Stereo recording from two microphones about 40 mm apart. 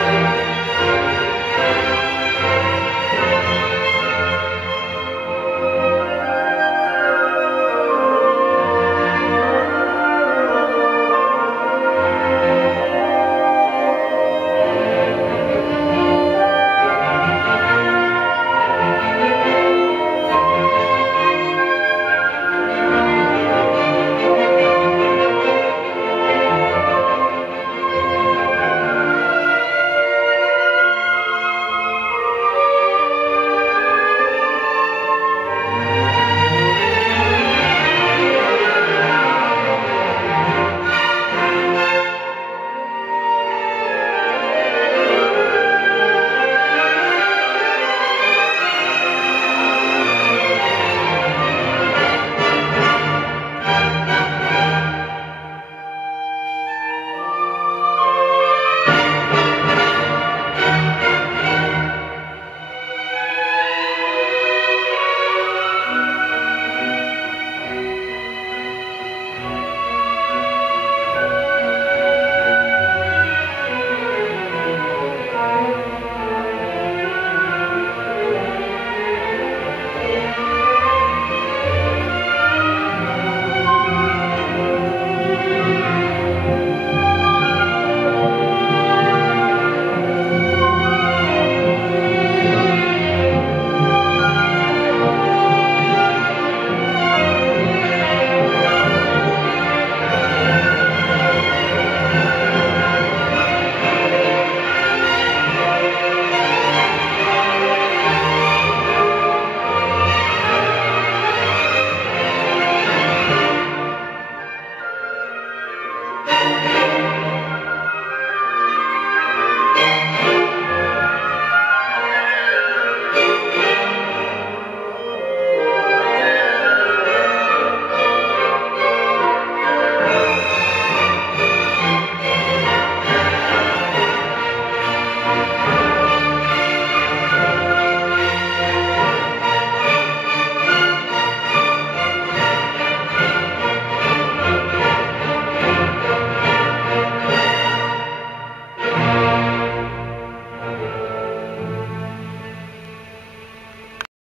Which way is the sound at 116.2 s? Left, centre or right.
Left.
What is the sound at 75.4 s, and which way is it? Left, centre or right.
Music, left.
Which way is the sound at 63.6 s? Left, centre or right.
Left.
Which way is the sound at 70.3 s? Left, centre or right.
Left.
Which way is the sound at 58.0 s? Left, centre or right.
Left.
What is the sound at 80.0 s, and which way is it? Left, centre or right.
Music, centre.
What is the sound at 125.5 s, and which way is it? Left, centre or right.
Music, left.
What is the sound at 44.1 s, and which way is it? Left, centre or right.
Music, left.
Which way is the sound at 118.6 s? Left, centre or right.
Centre.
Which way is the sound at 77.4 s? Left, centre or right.
Centre.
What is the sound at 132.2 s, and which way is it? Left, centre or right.
Music, left.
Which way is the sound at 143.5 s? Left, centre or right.
Centre.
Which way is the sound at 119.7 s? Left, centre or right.
Left.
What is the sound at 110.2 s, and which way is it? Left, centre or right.
Music, left.